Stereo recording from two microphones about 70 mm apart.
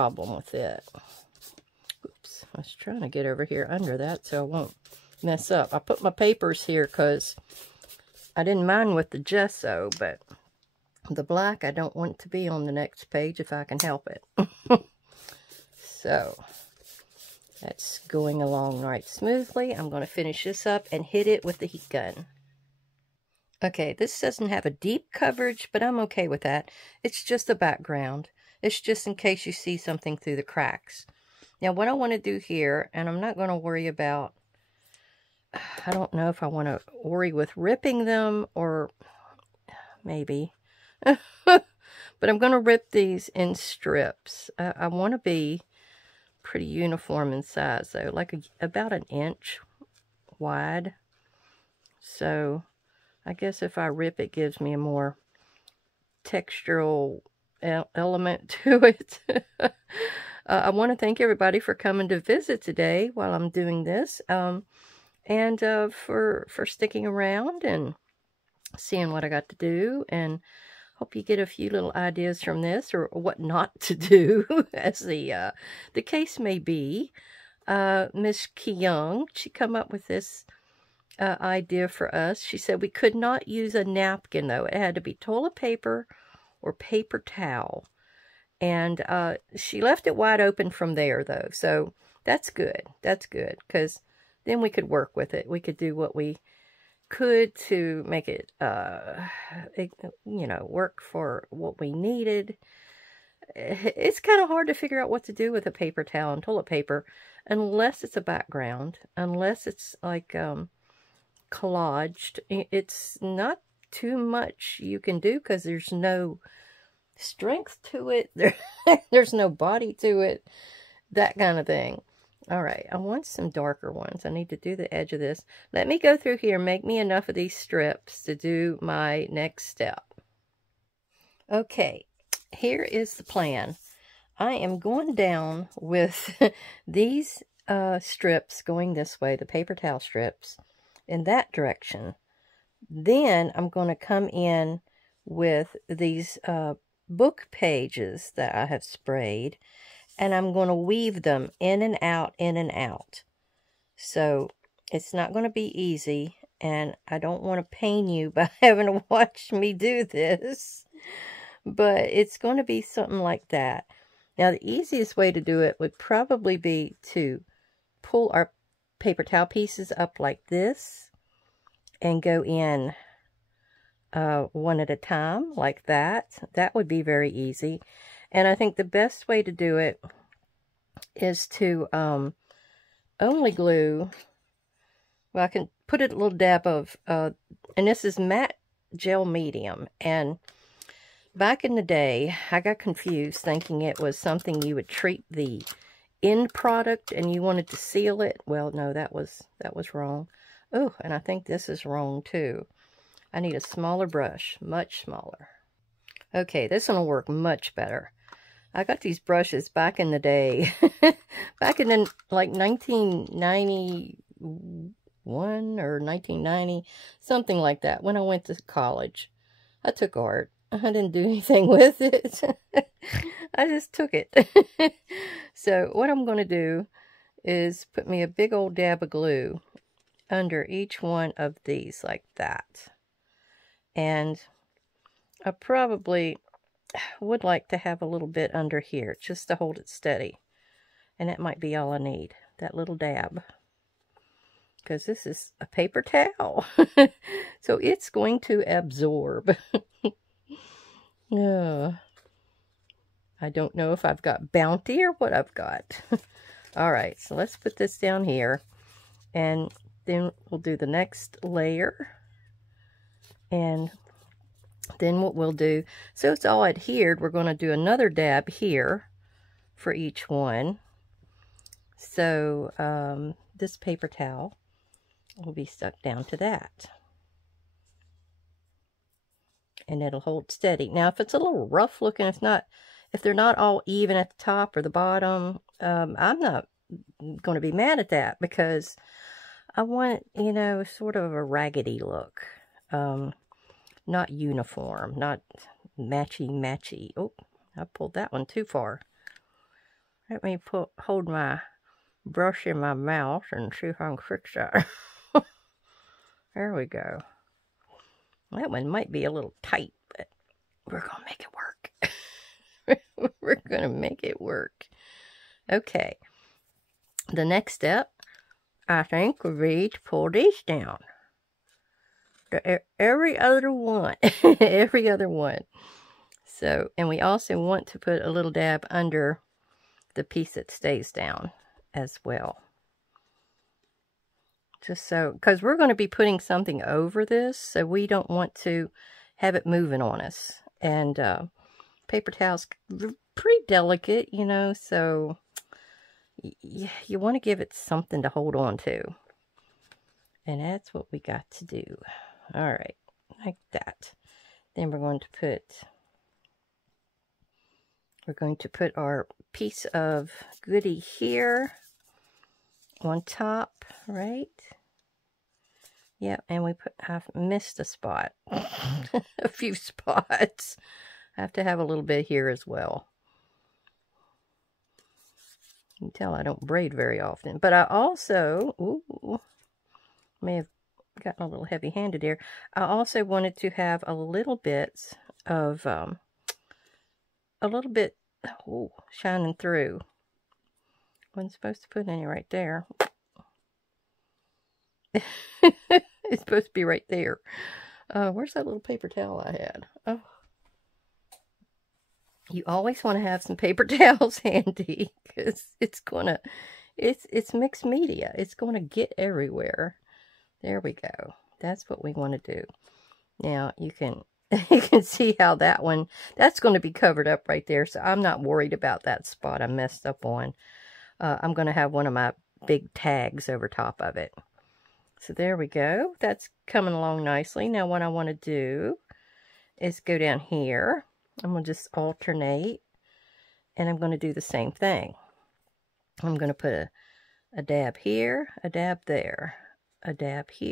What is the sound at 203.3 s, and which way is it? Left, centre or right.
Speech, centre.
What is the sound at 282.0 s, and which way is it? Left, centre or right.
Speech, left.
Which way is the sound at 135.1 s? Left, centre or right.
Centre.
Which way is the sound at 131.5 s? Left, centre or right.
Right.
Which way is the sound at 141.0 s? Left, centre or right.
Left.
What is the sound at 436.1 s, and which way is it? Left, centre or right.
Speech, centre.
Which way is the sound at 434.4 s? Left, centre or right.
Right.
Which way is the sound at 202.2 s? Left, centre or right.
Centre.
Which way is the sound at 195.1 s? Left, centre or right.
Centre.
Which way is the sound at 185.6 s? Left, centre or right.
Centre.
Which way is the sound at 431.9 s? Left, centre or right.
Left.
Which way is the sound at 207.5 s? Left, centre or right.
Right.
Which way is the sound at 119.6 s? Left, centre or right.
Right.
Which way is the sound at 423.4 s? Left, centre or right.
Left.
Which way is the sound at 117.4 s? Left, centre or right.
Left.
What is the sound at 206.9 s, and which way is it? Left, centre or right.
Speech, right.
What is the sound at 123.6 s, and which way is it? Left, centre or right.
Speech, right.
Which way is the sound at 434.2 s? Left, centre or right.
Centre.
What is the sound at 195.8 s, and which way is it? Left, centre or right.
Speech, right.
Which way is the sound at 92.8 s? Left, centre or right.
Right.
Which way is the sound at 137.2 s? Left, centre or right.
Left.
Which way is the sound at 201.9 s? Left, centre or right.
Centre.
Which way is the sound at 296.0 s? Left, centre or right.
Centre.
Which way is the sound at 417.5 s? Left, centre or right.
Left.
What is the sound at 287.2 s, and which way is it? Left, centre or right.
Speech, left.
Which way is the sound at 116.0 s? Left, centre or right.
Right.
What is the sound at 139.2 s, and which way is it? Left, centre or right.
Speech, left.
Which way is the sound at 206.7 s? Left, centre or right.
Right.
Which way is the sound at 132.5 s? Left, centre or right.
Centre.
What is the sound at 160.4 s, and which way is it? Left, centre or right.
Speech, left.